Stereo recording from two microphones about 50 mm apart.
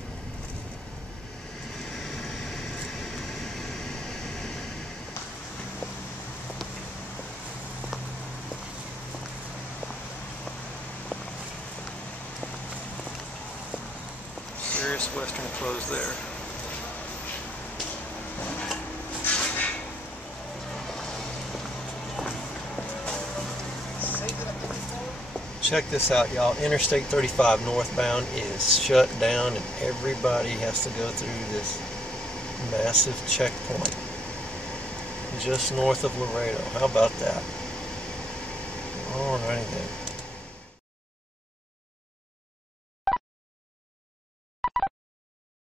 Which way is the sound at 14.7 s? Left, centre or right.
Left.